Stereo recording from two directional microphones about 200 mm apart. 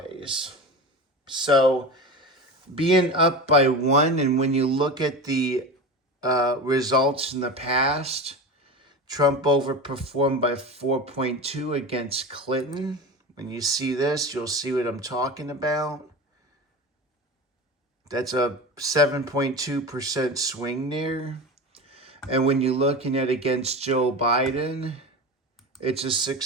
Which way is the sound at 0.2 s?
25° right (ahead or behind).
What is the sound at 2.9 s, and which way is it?
Speech, 25° right (ahead or behind).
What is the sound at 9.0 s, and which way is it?
Speech, 20° right (ahead or behind).